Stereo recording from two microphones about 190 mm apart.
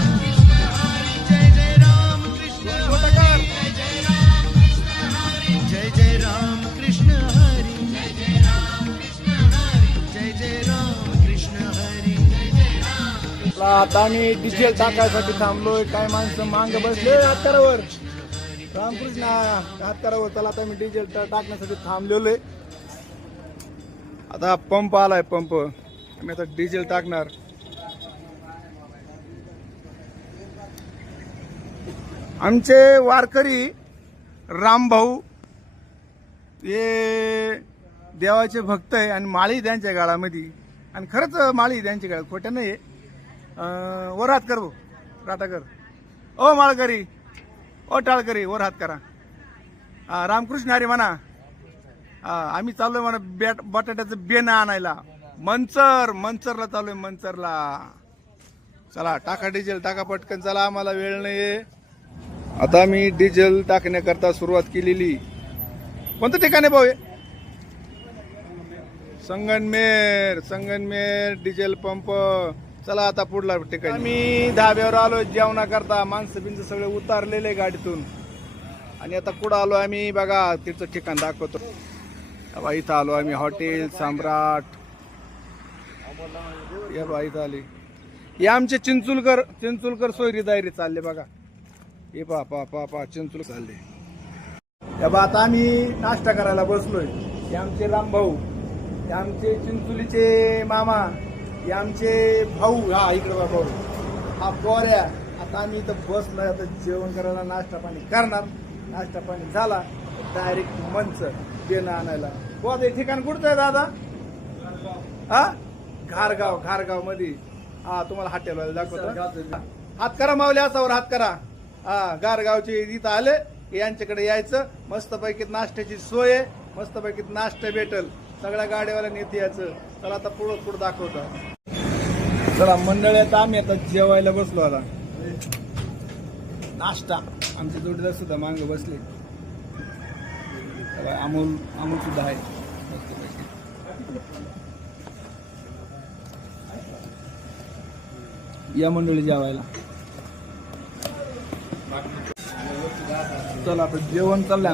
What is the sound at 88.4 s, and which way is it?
Speech, centre (ahead or behind).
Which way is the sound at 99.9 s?
10° left (ahead or behind).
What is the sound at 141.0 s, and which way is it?
A man's voice, 40° right (ahead or behind).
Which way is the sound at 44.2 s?
15° right (ahead or behind).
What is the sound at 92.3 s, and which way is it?
Speech, centre (ahead or behind).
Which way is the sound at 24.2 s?
Centre (ahead or behind).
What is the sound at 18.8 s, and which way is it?
A man's voice, 40° left (ahead or behind).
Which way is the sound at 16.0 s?
Centre (ahead or behind).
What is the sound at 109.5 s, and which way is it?
Speech, 15° left (ahead or behind).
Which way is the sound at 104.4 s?
25° left (ahead or behind).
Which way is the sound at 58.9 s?
Centre (ahead or behind).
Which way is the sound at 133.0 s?
25° right (ahead or behind).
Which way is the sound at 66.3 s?
Centre (ahead or behind).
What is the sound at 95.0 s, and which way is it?
Speech, 15° left (ahead or behind).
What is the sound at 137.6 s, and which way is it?
Speech, 45° right (ahead or behind).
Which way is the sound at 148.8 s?
30° right (ahead or behind).